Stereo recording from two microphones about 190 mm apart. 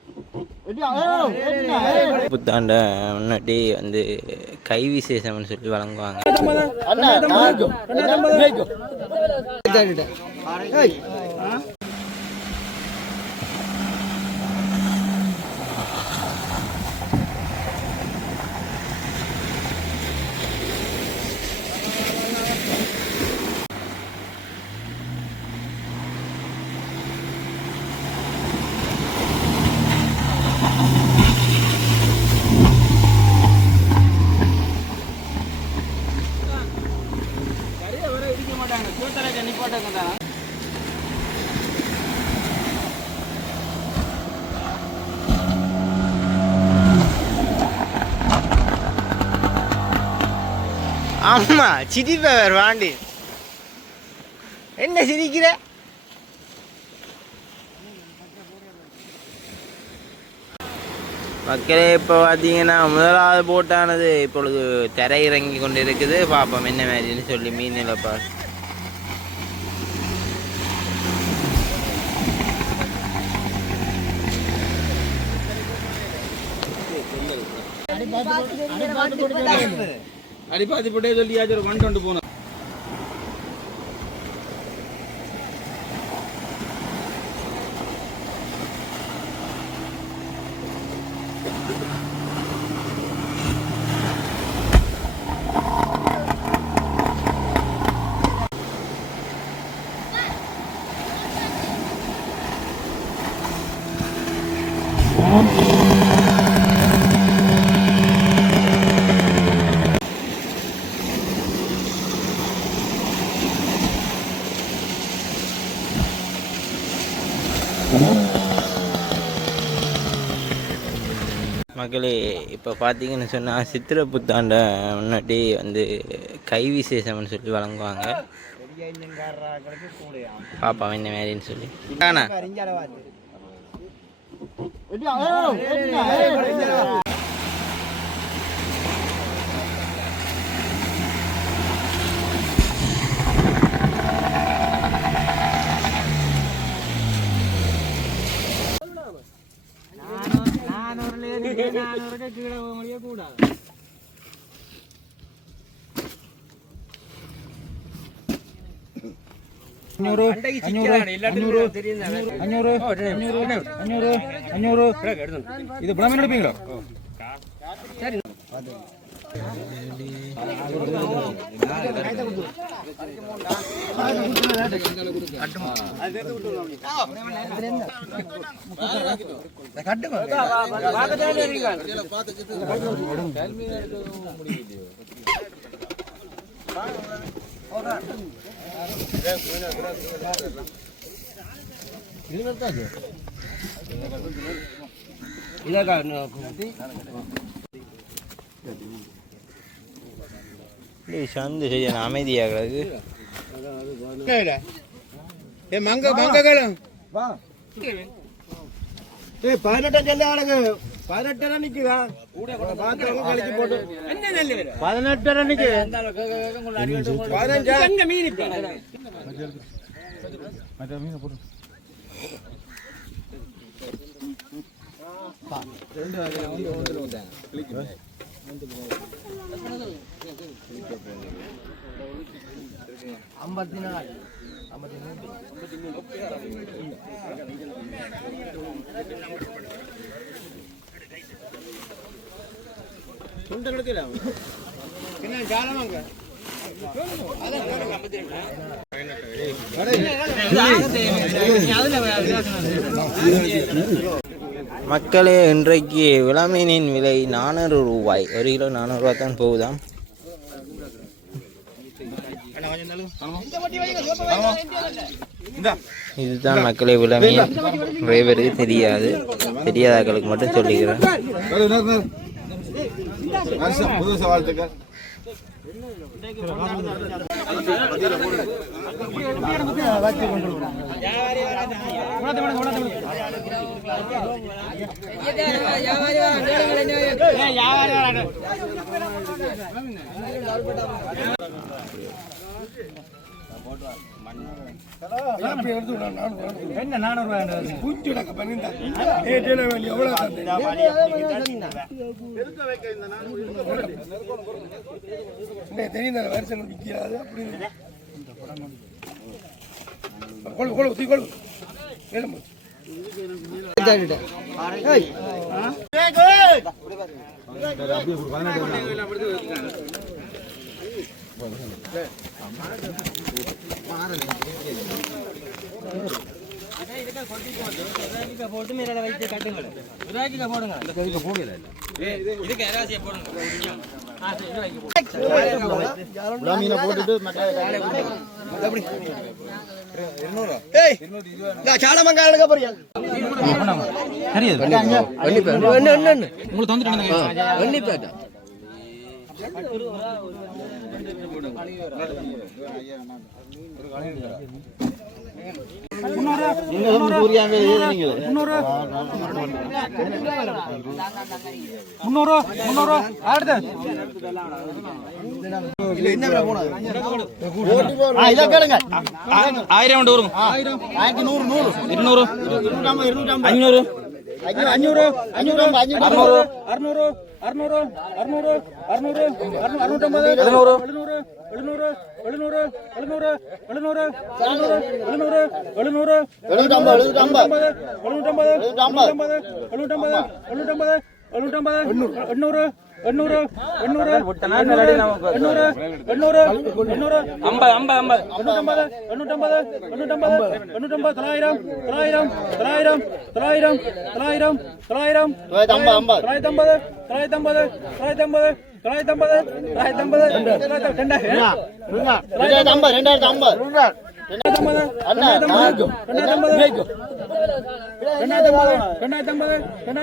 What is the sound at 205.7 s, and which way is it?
Speech, 65° left (ahead or behind).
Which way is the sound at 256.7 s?
25° right (ahead or behind).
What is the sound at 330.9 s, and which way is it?
A man's voice, 40° left (ahead or behind).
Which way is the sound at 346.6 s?
30° right (ahead or behind).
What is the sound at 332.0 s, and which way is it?
Speech, 60° left (ahead or behind).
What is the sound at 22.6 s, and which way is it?
Train, 75° left (ahead or behind).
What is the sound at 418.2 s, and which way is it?
A man's voice, 15° left (ahead or behind).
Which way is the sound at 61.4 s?
10° right (ahead or behind).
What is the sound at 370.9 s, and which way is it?
A man's voice, 30° right (ahead or behind).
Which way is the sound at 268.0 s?
Centre (ahead or behind).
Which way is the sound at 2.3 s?
20° right (ahead or behind).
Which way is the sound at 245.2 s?
55° left (ahead or behind).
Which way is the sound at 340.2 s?
45° left (ahead or behind).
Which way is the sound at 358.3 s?
10° left (ahead or behind).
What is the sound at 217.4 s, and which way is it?
Speech, 60° left (ahead or behind).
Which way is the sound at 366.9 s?
35° left (ahead or behind).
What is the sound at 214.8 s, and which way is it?
Speech, centre (ahead or behind).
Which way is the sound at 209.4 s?
50° left (ahead or behind).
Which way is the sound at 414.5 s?
20° left (ahead or behind).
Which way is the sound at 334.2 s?
25° left (ahead or behind).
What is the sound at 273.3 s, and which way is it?
Speech, 20° right (ahead or behind).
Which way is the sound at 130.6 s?
5° right (ahead or behind).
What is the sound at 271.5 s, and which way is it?
Speech, 25° right (ahead or behind).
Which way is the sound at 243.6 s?
65° left (ahead or behind).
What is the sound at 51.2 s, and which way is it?
Speech, centre (ahead or behind).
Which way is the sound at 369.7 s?
40° right (ahead or behind).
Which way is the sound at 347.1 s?
40° left (ahead or behind).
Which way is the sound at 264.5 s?
35° left (ahead or behind).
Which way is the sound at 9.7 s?
70° left (ahead or behind).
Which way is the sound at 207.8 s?
50° left (ahead or behind).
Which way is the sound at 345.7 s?
30° left (ahead or behind).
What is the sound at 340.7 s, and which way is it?
A man's voice, 65° left (ahead or behind).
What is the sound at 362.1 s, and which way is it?
Speech, 5° right (ahead or behind).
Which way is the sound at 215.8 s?
45° left (ahead or behind).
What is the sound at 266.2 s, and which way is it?
Speech, 15° right (ahead or behind).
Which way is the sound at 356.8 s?
35° right (ahead or behind).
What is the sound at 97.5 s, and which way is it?
Hammer, 5° right (ahead or behind).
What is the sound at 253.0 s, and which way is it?
Speech, 65° left (ahead or behind).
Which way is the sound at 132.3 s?
40° right (ahead or behind).